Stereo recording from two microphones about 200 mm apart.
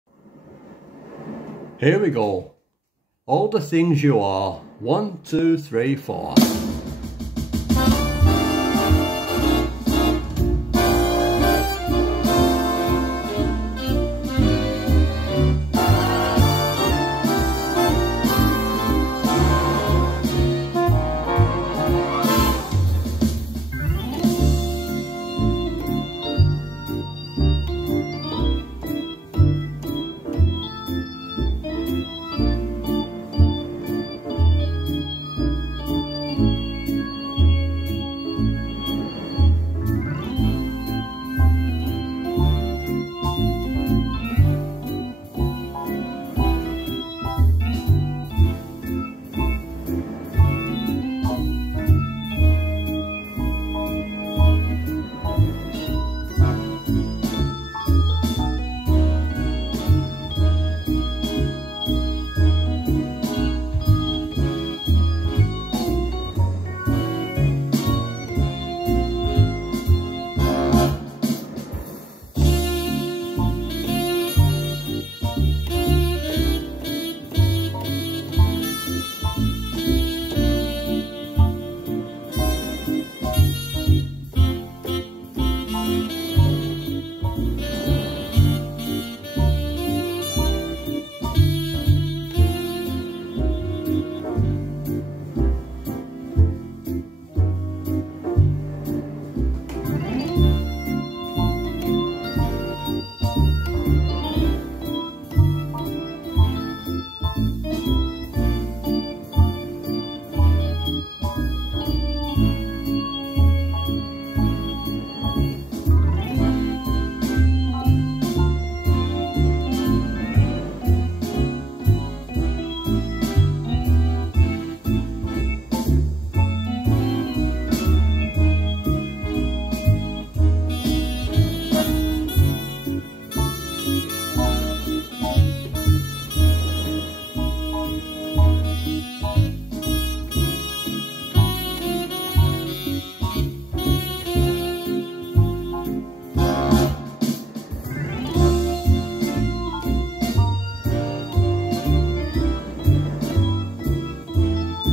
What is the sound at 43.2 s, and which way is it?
Organ, 25° left (ahead or behind).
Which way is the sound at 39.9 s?
25° left (ahead or behind).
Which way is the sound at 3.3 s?
5° left (ahead or behind).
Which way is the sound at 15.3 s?
25° left (ahead or behind).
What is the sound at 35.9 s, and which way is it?
Organ, 25° left (ahead or behind).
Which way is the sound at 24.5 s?
25° left (ahead or behind).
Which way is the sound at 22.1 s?
25° left (ahead or behind).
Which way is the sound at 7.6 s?
25° left (ahead or behind).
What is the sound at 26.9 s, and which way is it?
Organ, 20° left (ahead or behind).